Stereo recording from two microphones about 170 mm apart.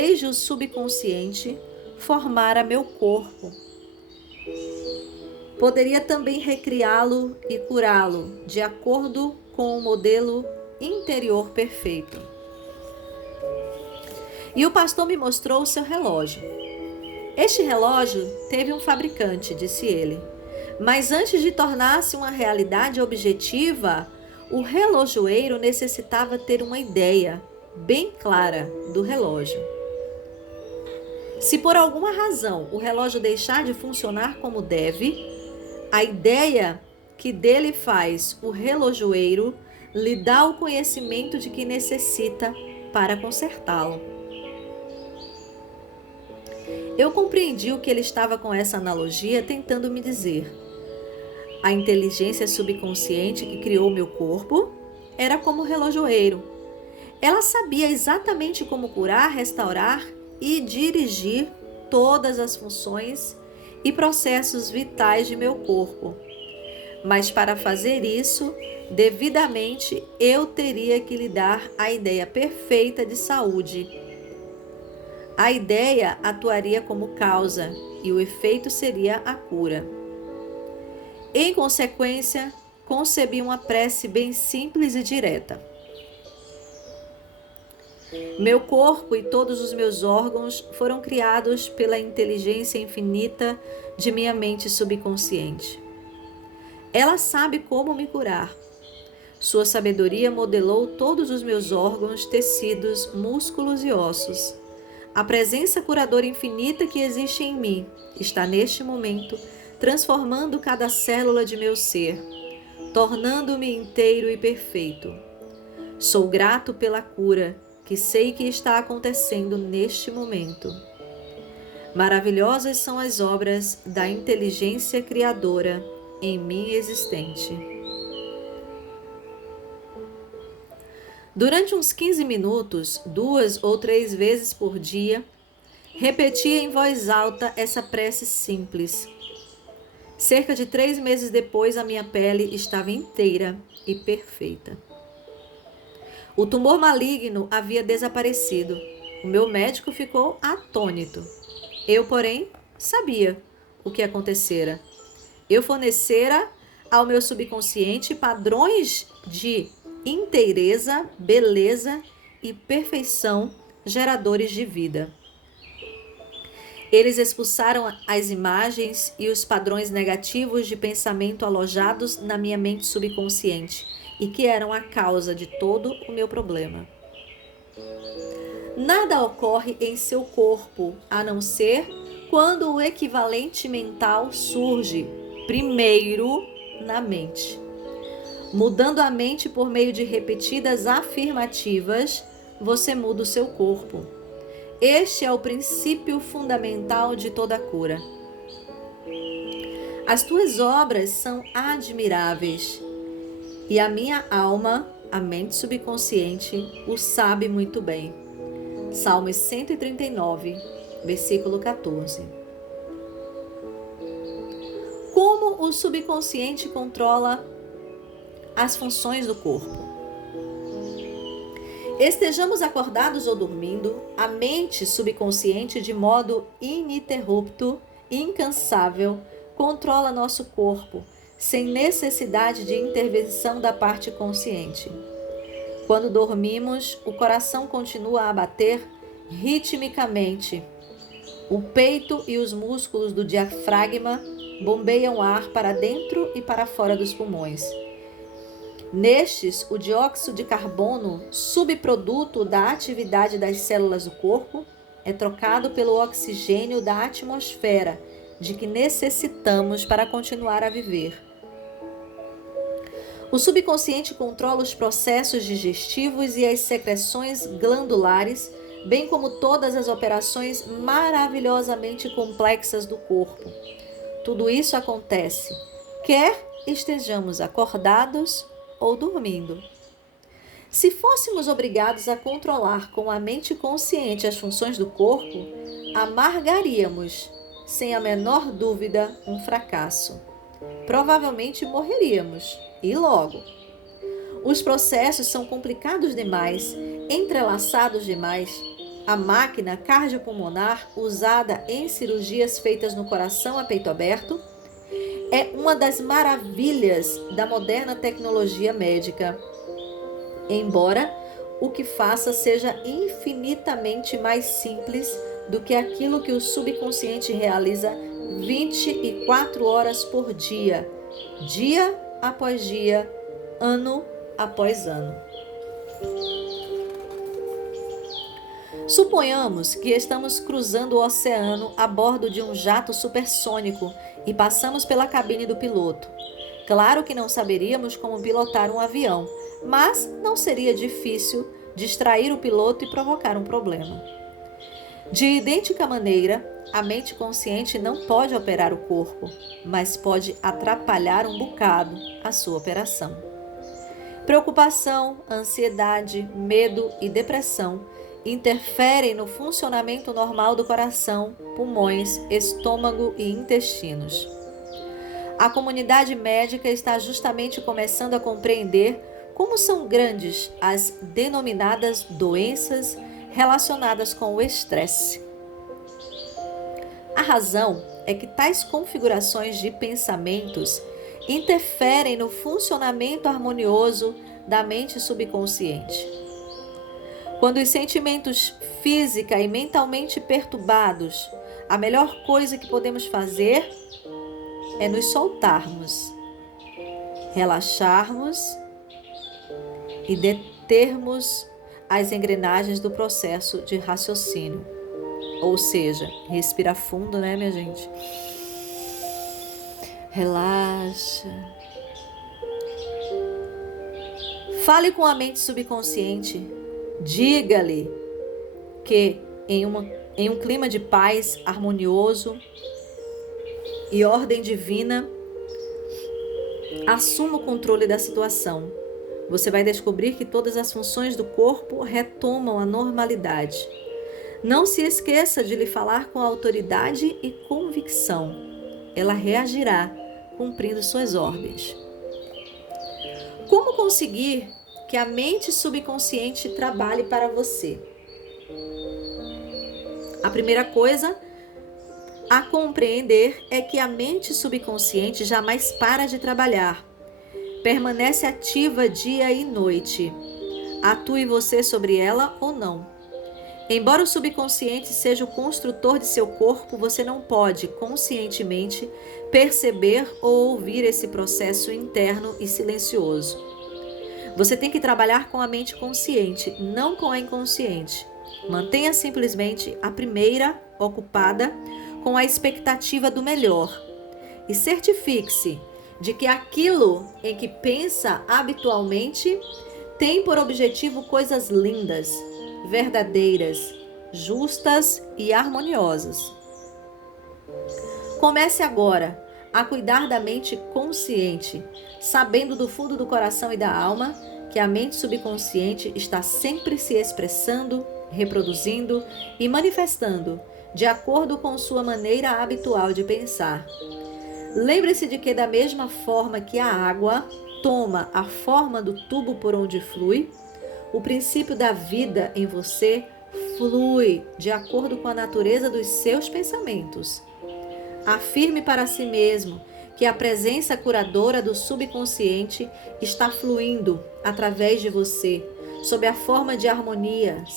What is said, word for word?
desde o subconsciente, formara meu corpo. Poderia também recriá-lo e curá-lo de acordo com o modelo interior perfeito. E o pastor me mostrou o seu relógio. Este relógio teve um fabricante, disse ele, mas antes de tornar-se uma realidade objetiva, o relojoeiro necessitava ter uma ideia bem clara do relógio. Se por alguma razão o relógio deixar de funcionar como deve, a ideia que dele faz o relojoeiro lhe dá o conhecimento de que necessita para consertá-lo. Eu compreendi o que ele estava com essa analogia tentando me dizer. A inteligência subconsciente que criou meu corpo era como relojoeiro. Ela sabia exatamente como curar, restaurar e dirigir todas as funções e processos vitais de meu corpo. Mas para fazer isso, devidamente, eu teria que lhe dar a ideia perfeita de saúde. A ideia atuaria como causa e o efeito seria a cura. Em consequência, concebi uma prece bem simples e direta. Meu corpo e todos os meus órgãos foram criados pela inteligência infinita de minha mente subconsciente. Ela sabe como me curar. Sua sabedoria modelou todos os meus órgãos, tecidos, músculos e ossos. A presença curadora infinita que existe em mim está neste momento transformando cada célula de meu ser, tornando-me inteiro e perfeito. Sou grato pela cura que sei que está acontecendo neste momento. Maravilhosas são as obras da inteligência criadora em mim existente. Durante uns quinze minutos, duas ou três vezes por dia, repetia em voz alta essa prece simples. Cerca de três meses depois, a minha pele estava inteira e perfeita. O tumor maligno havia desaparecido. O meu médico ficou atônito. Eu, porém, sabia o que acontecera. Eu fornecera ao meu subconsciente padrões de inteireza, beleza e perfeição geradores de vida. Eles expulsaram as imagens e os padrões negativos de pensamento alojados na minha mente subconsciente e que eram a causa de todo o meu problema. Nada ocorre em seu corpo, a não ser quando o equivalente mental surge primeiro na mente. Mudando a mente por meio de repetidas afirmativas, você muda o seu corpo. Este é o princípio fundamental de toda cura. As tuas obras são admiráveis e a minha alma, a mente subconsciente, o sabe muito bem. Salmos cento e trinta e nove, versículo quatorze. Como o subconsciente controla as funções do corpo? Estejamos acordados ou dormindo, a mente subconsciente, de modo ininterrupto e incansável, controla nosso corpo, sem necessidade de intervenção da parte consciente. Quando dormimos, o coração continua a bater ritmicamente. O peito e os músculos do diafragma bombeiam ar para dentro e para fora dos pulmões. Nestes, o dióxido de carbono, subproduto da atividade das células do corpo, é trocado pelo oxigênio da atmosfera, de que necessitamos para continuar a viver. O subconsciente controla os processos digestivos e as secreções glandulares, bem como todas as operações maravilhosamente complexas do corpo. Tudo isso acontece, quer estejamos acordados ou dormindo. Se fôssemos obrigados a controlar com a mente consciente as funções do corpo, amargaríamos, sem a menor dúvida, um fracasso. Provavelmente morreríamos, e logo. Os processos são complicados demais, entrelaçados demais. A máquina cardiopulmonar, usada em cirurgias feitas no coração a peito aberto, é uma das maravilhas da moderna tecnologia médica. Embora o que faça seja infinitamente mais simples do que aquilo que o subconsciente realiza vinte e quatro horas por dia, dia após dia, ano após ano. Suponhamos que estamos cruzando o oceano a bordo de um jato supersônico e passamos pela cabine do piloto. Claro que não saberíamos como pilotar um avião, mas não seria difícil distrair o piloto e provocar um problema. De idêntica maneira, a mente consciente não pode operar o corpo, mas pode atrapalhar um bocado a sua operação. Preocupação, ansiedade, medo e depressão interferem no funcionamento normal do coração, pulmões, estômago e intestinos. A comunidade médica está justamente começando a compreender como são grandes as denominadas doenças relacionadas com o estresse. A razão é que tais configurações de pensamentos interferem no funcionamento harmonioso da mente subconsciente. Quando os sentimentos física e mentalmente perturbados, a melhor coisa que podemos fazer é nos soltarmos, relaxarmos e determos as engrenagens do processo de raciocínio. Ou seja, respira fundo, né, minha gente? Relaxa. Fale com a mente subconsciente. Diga-lhe que em, uma, em um clima de paz harmonioso e ordem divina, assuma o controle da situação. Você vai descobrir que todas as funções do corpo retomam a normalidade. Não se esqueça de lhe falar com autoridade e convicção. Ela reagirá cumprindo suas ordens. Como conseguir que a mente subconsciente trabalhe para você? A primeira coisa a compreender é que a mente subconsciente jamais para de trabalhar. Permanece ativa dia e noite. Atue você sobre ela ou não. Embora o subconsciente seja o construtor de seu corpo, você não pode conscientemente perceber ou ouvir esse processo interno e silencioso. Você tem que trabalhar com a mente consciente, não com a inconsciente. Mantenha simplesmente a primeira ocupada com a expectativa do melhor e certifique-se de que aquilo em que pensa habitualmente tem por objetivo coisas lindas, verdadeiras, justas e harmoniosas. Comece agora a cuidar da mente consciente, sabendo do fundo do coração e da alma que a mente subconsciente está sempre se expressando, reproduzindo e manifestando de acordo com sua maneira habitual de pensar. Lembre-se de que da mesma forma que a água toma a forma do tubo por onde flui, o princípio da vida em você flui de acordo com a natureza dos seus pensamentos. Afirme para si mesmo que a presença curadora do subconsciente está fluindo através de você, sob a forma de harmonia,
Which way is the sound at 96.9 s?
55° right (ahead or behind).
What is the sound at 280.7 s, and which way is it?
A woman's voice, 55° right (ahead or behind).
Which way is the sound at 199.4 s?
55° right (ahead or behind).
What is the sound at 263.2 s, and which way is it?
A woman's voice, 55° right (ahead or behind).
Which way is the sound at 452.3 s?
60° right (ahead or behind).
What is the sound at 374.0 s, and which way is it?
Speech, 55° right (ahead or behind).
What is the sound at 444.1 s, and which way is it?
A woman's voice, 55° right (ahead or behind).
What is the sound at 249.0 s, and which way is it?
Speech, 55° right (ahead or behind).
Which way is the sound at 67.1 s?
55° right (ahead or behind).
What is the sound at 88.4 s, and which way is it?
Speech, 50° right (ahead or behind).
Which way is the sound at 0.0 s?
55° right (ahead or behind).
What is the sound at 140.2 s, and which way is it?
A woman's voice, 55° right (ahead or behind).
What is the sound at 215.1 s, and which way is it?
A woman's voice, 50° right (ahead or behind).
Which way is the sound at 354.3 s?
50° right (ahead or behind).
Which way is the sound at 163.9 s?
55° right (ahead or behind).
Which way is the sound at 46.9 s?
50° right (ahead or behind).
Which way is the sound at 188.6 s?
50° right (ahead or behind).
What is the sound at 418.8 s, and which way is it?
Speech, 60° right (ahead or behind).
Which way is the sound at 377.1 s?
55° right (ahead or behind).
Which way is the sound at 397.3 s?
55° right (ahead or behind).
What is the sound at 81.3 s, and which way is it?
A woman's voice, 55° right (ahead or behind).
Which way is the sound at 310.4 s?
60° right (ahead or behind).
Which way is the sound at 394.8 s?
50° right (ahead or behind).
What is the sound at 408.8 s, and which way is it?
Music, 45° right (ahead or behind).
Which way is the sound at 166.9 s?
55° right (ahead or behind).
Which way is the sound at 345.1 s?
55° right (ahead or behind).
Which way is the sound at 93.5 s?
55° right (ahead or behind).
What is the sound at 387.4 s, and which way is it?
Speech, 55° right (ahead or behind).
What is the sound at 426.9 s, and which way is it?
Speech, 55° right (ahead or behind).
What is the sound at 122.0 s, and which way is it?
Speech, 55° right (ahead or behind).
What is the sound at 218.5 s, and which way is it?
A woman's voice, 50° right (ahead or behind).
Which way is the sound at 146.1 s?
55° right (ahead or behind).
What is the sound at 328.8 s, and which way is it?
A woman's voice, 50° right (ahead or behind).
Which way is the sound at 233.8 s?
50° right (ahead or behind).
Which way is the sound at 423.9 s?
55° right (ahead or behind).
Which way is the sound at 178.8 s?
50° right (ahead or behind).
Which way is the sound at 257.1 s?
55° right (ahead or behind).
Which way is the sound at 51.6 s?
55° right (ahead or behind).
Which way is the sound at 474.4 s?
55° right (ahead or behind).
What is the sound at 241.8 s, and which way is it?
Speech, 55° right (ahead or behind).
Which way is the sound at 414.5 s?
55° right (ahead or behind).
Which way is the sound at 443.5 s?
55° right (ahead or behind).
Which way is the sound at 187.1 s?
50° right (ahead or behind).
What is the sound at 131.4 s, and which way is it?
Speech, 55° right (ahead or behind).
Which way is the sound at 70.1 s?
55° right (ahead or behind).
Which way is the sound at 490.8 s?
50° right (ahead or behind).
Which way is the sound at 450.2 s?
60° right (ahead or behind).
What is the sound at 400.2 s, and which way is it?
A woman's voice, 55° right (ahead or behind).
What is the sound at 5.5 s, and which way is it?
Speech, 60° right (ahead or behind).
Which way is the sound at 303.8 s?
55° right (ahead or behind).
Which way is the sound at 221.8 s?
50° right (ahead or behind).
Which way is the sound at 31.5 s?
50° right (ahead or behind).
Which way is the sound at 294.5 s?
55° right (ahead or behind).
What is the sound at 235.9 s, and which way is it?
Speech, 50° right (ahead or behind).